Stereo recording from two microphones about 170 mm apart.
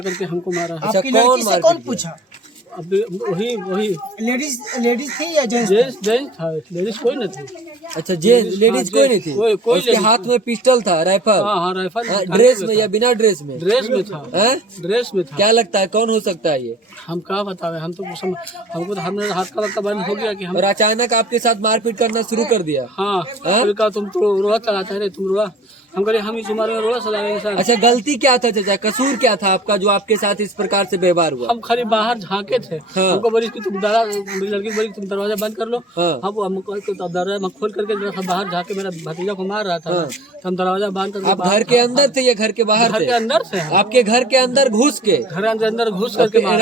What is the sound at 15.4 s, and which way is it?
Speech, 50° right (ahead or behind).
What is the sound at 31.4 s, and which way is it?
Speech, centre (ahead or behind).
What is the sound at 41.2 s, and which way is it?
Speech, 50° right (ahead or behind).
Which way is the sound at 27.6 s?
50° right (ahead or behind).